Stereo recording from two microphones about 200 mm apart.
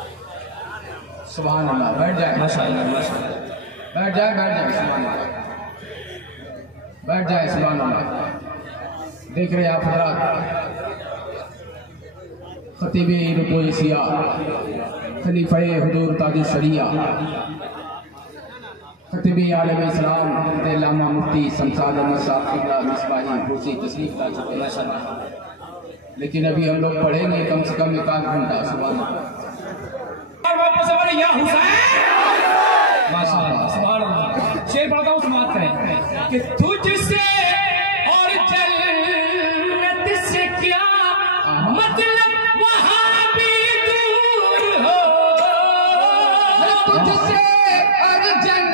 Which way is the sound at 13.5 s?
55° right (ahead or behind).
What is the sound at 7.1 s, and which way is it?
A man's voice, 55° right (ahead or behind).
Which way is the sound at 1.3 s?
55° right (ahead or behind).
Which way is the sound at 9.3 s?
55° right (ahead or behind).